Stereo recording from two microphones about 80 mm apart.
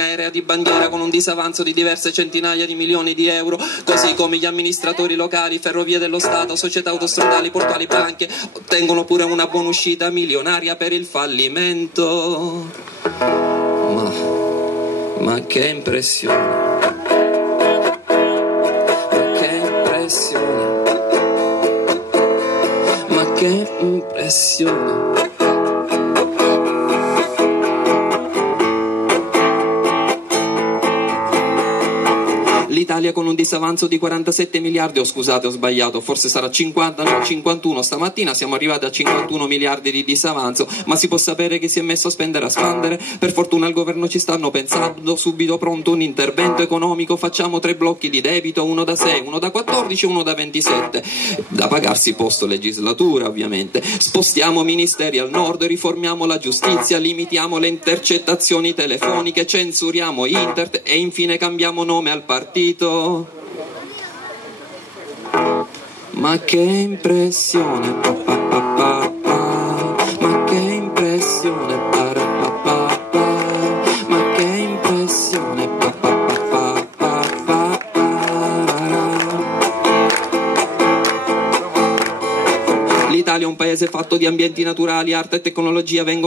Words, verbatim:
aerea di bandiera con un disavanzo di diverse centinaia di milioni di euro, così come gli amministratori locali, ferrovie dello Stato, società autostradali, portuali, banche ottengono pure una buonuscita milionaria per il fallimento. Ma, ma che impressione, ma che impressione, ma che impressione. L'Italia con un disavanzo di quarantasette miliardi, oh scusate ho sbagliato, forse sarà cinquanta, no cinquantuno, stamattina siamo arrivati a cinquantuno miliardi di disavanzo, ma si può sapere che si è messo a spendere, a spandere? Per fortuna il governo ci stanno pensando, subito pronto un intervento economico, facciamo tre blocchi di debito, uno da sei, uno da quattordici e uno da ventisette, da pagarsi post legislatura ovviamente, spostiamo ministeri al nord, riformiamo la giustizia, limitiamo le intercettazioni telefoniche, censuriamo internet e infine cambiamo nome al partito. Ma che impressione, pa, pa, pa, pa, pa. Ma che impressione, pa, pa, pa, pa. Ma che impressione, pa, pa, pa, pa, pa, pa, pa. L'Italia è un paese fatto di ambienti naturali, arte e tecnologia vengono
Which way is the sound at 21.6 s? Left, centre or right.
Left.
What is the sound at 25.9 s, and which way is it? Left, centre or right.
Music, left.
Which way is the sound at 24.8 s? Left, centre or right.
Left.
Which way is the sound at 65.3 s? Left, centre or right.
Left.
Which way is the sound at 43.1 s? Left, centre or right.
Left.